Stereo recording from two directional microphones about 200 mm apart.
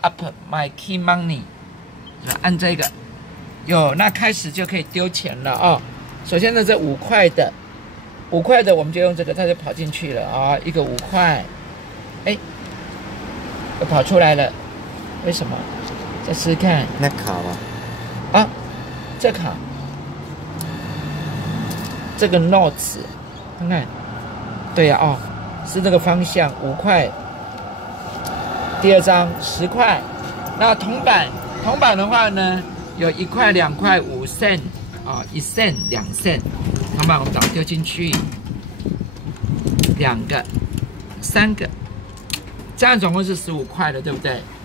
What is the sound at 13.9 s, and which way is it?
Speech, 35° right (ahead or behind).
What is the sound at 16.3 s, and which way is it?
Speech, 40° right (ahead or behind).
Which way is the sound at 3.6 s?
40° right (ahead or behind).